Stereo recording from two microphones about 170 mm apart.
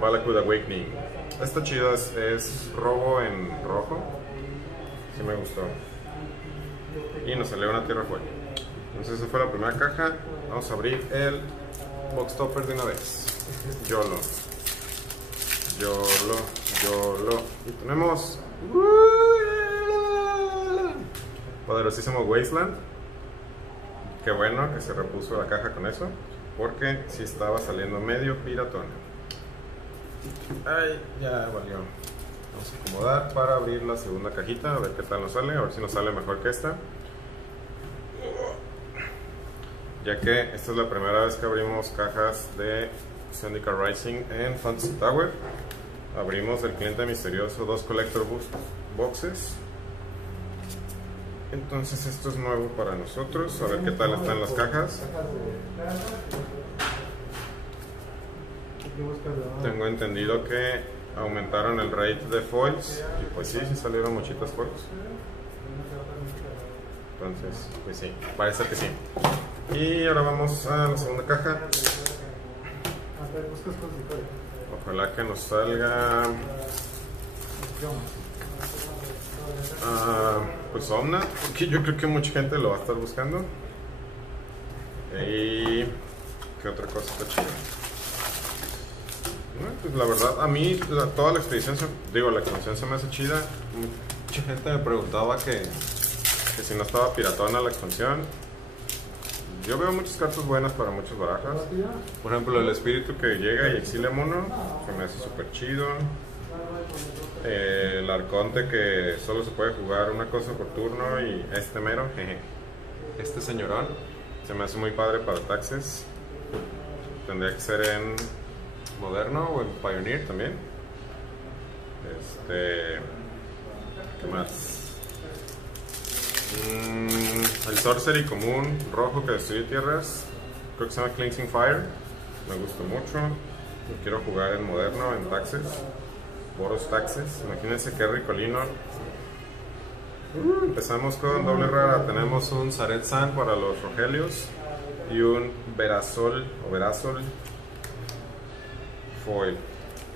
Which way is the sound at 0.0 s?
15° right (ahead or behind).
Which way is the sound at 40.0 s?
5° left (ahead or behind).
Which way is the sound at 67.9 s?
10° right (ahead or behind).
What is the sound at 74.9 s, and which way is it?
Speech, 10° right (ahead or behind).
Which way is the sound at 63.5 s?
15° right (ahead or behind).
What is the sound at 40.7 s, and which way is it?
Speech, 10° right (ahead or behind).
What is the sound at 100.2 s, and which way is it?
Speech, 15° right (ahead or behind).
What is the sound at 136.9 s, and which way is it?
Speech, 10° right (ahead or behind).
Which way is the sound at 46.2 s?
15° right (ahead or behind).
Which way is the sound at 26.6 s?
Centre (ahead or behind).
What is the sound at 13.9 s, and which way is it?
Speech, 10° right (ahead or behind).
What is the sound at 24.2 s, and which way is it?
Speech, 10° right (ahead or behind).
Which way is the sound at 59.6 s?
5° right (ahead or behind).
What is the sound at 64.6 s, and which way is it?
Speech, 15° right (ahead or behind).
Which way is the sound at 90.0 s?
10° right (ahead or behind).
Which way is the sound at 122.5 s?
10° right (ahead or behind).